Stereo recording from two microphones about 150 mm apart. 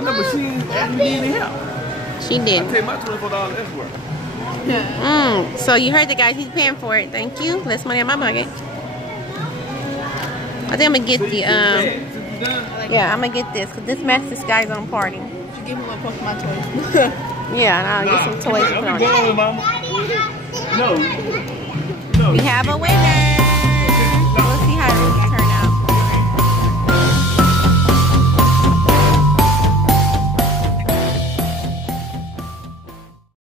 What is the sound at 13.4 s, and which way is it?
Speech, 10° left (ahead or behind).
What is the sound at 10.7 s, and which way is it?
A woman's voice, 30° left (ahead or behind).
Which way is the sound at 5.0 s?
30° left (ahead or behind).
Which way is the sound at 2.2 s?
30° left (ahead or behind).